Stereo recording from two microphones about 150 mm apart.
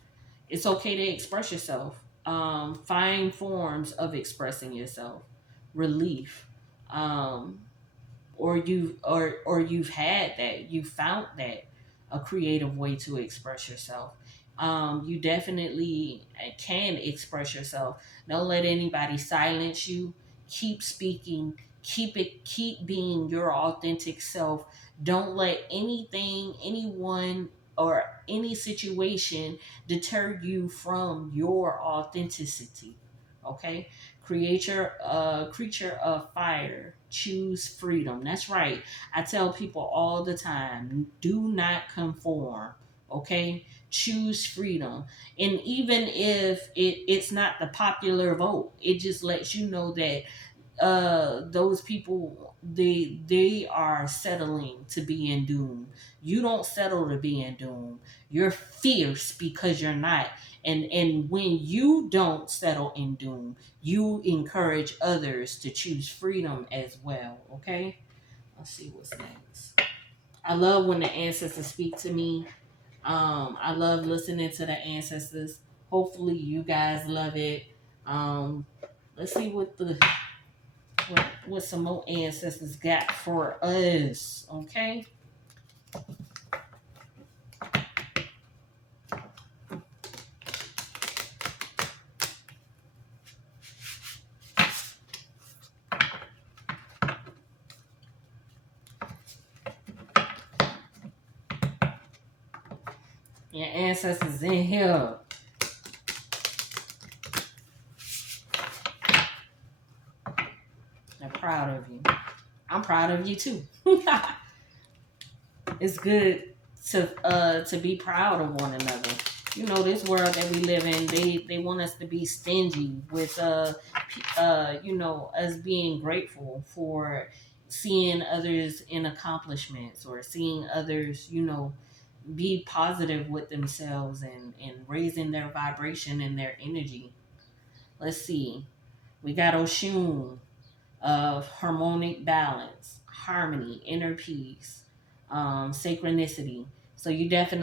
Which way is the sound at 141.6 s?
30° right (ahead or behind).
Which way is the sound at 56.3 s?
25° right (ahead or behind).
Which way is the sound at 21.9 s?
25° right (ahead or behind).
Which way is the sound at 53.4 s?
25° right (ahead or behind).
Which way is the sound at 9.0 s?
25° right (ahead or behind).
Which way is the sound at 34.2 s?
25° right (ahead or behind).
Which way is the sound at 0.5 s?
25° right (ahead or behind).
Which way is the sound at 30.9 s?
30° right (ahead or behind).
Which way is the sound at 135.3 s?
30° right (ahead or behind).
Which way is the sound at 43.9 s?
25° right (ahead or behind).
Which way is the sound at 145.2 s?
30° right (ahead or behind).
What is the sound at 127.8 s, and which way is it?
A woman's voice, 30° right (ahead or behind).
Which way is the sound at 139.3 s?
25° right (ahead or behind).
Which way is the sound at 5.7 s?
25° right (ahead or behind).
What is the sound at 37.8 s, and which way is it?
Speech, 30° right (ahead or behind).